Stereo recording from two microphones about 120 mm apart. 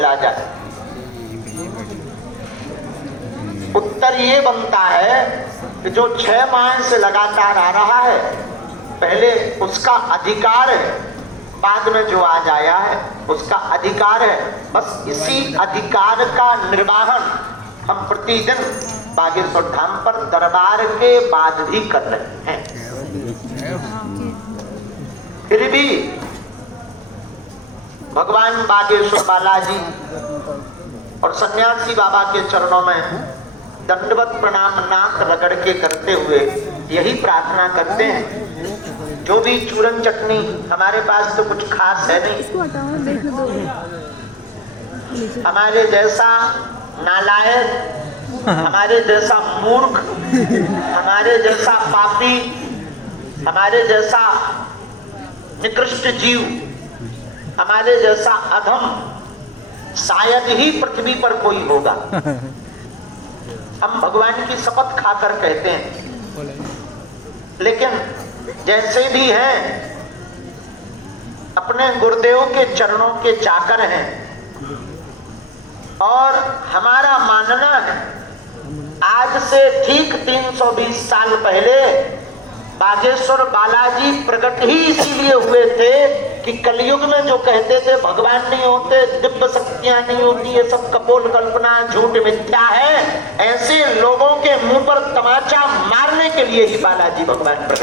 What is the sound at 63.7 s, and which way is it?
A man's voice, 80° right.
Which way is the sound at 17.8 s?
80° right.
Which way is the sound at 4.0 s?
70° right (ahead or behind).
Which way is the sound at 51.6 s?
85° right.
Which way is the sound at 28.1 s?
70° right (ahead or behind).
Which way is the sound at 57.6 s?
80° right.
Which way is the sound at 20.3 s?
85° right.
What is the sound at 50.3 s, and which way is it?
Speech, 10° right (ahead or behind).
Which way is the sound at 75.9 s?
80° right.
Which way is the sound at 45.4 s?
90° right.